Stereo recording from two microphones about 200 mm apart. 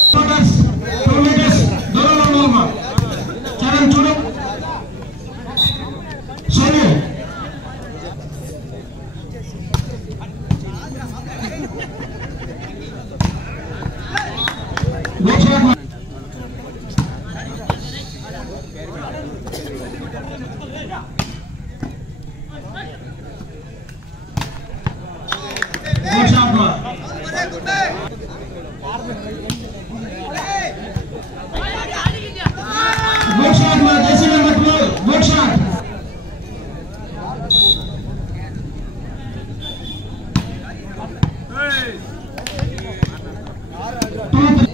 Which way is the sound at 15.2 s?
30° right (ahead or behind).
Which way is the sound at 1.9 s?
30° right (ahead or behind).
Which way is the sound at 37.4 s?
15° left (ahead or behind).